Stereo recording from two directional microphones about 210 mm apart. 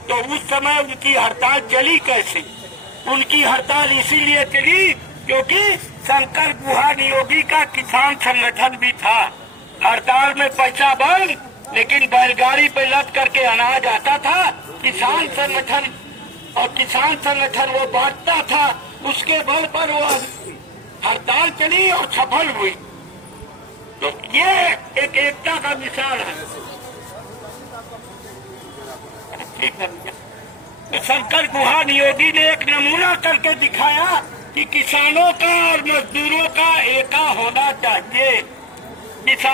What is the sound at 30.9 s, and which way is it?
Speech, 10° left (ahead or behind).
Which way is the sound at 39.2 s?
Centre (ahead or behind).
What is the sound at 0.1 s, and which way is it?
Speech, 25° right (ahead or behind).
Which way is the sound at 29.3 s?
10° left (ahead or behind).